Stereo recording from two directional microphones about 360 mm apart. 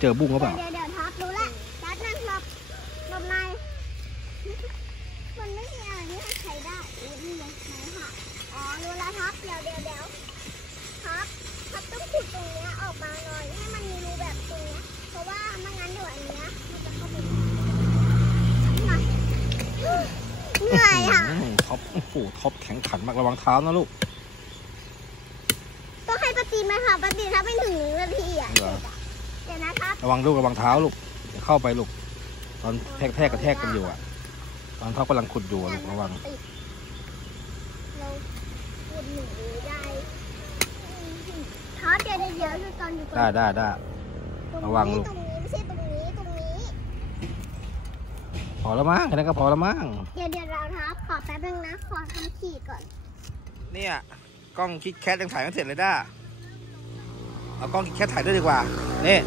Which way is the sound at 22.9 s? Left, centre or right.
Left.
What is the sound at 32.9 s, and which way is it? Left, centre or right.
Speech, centre.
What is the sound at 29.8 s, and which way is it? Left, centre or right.
Speech, centre.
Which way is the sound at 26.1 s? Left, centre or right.
Centre.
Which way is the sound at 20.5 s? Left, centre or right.
Centre.